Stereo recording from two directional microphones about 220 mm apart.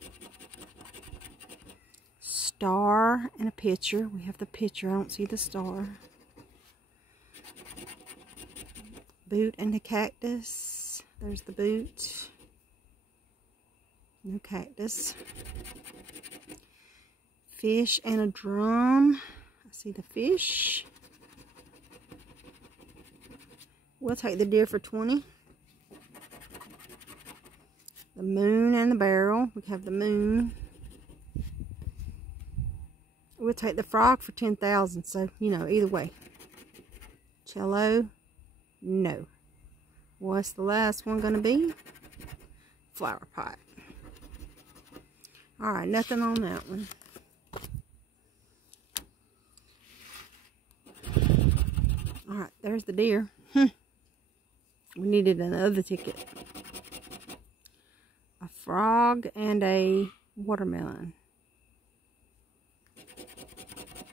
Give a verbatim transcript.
Star and a picture. We have the picture. I don't see the star. Boot and the cactus. There's the boot. No cactus. Fish and a drum. I see the fish. We'll take the deer for twenty. The moon and the barrel. We have the moon. We'll take the frog for ten thousand. So, you know, either way. Cello. No. What's the last one going to be? Flower pot. Alright, nothing on that one. Alright, there's the deer. We needed another ticket. A frog and a watermelon.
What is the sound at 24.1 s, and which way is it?
Speech, 10° right (ahead or behind).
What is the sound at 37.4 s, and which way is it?
Speech, 15° right (ahead or behind).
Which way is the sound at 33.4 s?
15° right (ahead or behind).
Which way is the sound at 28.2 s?
15° right (ahead or behind).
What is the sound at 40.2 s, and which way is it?
Speech, 15° right (ahead or behind).